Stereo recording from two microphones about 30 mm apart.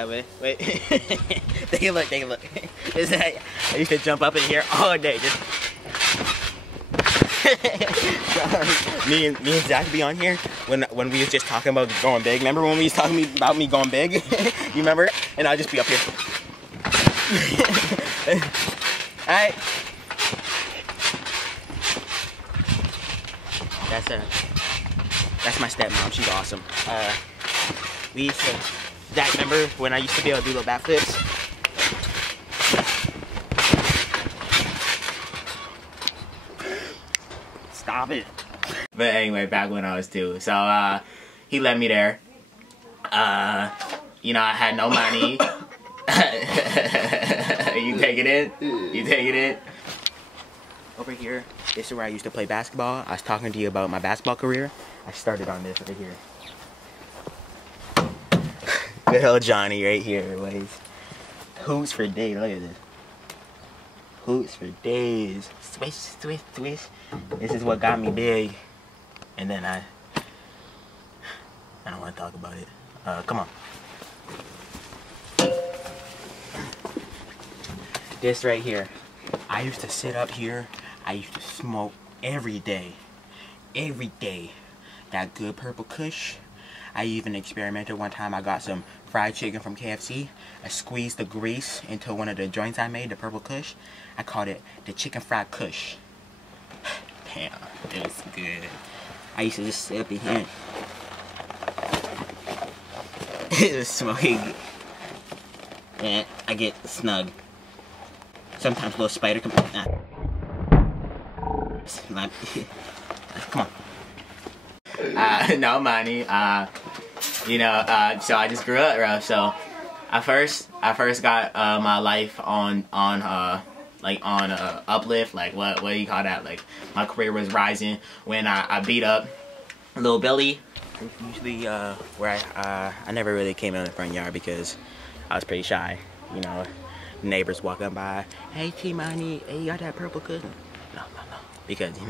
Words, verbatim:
Wait, wait. Take a look, take a look. This is how I used to jump up in here all day. Just me and me and Zach be on here when when we was just talking about going big. Remember when we was talking about me going big? You remember? And I'll just be up here. Alright. That's a that's my stepmom. She's awesome. Uh, we used to. Zach, remember when I used to be able to do little backflips? Stop it. But anyway, back when I was two. So, uh, he led me there. Uh, you know, I had no money. You take it in? You take it in? Over here, this is where I used to play basketball. I was talking to you about my basketball career. I started on this right here. Good old Johnny right here, boys. Hoops for days. Look at this. Hoops for days. Swish, swish, swish. This is what got me big. And then I... I don't want to talk about it. Uh, come on. This right here. I used to sit up here. I used to smoke every day. Every day. That good purple kush. I even experimented one time. I got some fried chicken from K F C. I squeezed the grease into one of the joints I made, the purple kush. I called it the chicken fried kush. Damn, it was good. I used to just sit up in here. It was smoking. And I get snug. Sometimes a little spider come. Nah. Come on. Uh, no money, uh, you know, uh, so I just grew up rough. So I first, I first got uh, my life on, on, uh, like on uh, uplift, like what, what do you call that? Like my career was rising when I, I beat up Lil Billy. Usually, uh, where I, uh, I never really came in the front yard because I was pretty shy. You know, neighbors walking by, hey T-Money, hey, you got that purple kush? No, no, no, because you know.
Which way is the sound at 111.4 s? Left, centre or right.
Centre.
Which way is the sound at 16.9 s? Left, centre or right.
Centre.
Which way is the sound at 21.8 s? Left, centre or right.
Right.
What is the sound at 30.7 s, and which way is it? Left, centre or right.
Speech, centre.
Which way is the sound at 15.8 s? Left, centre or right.
Centre.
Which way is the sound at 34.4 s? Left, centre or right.
Centre.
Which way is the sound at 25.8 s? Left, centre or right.
Right.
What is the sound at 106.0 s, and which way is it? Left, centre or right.
Speech, centre.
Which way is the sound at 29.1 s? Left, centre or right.
Centre.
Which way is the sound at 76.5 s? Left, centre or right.
Centre.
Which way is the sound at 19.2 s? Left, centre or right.
Centre.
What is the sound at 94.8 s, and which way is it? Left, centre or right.
Speech, centre.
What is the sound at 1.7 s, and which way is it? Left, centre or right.
Speech, centre.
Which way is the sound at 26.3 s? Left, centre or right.
Centre.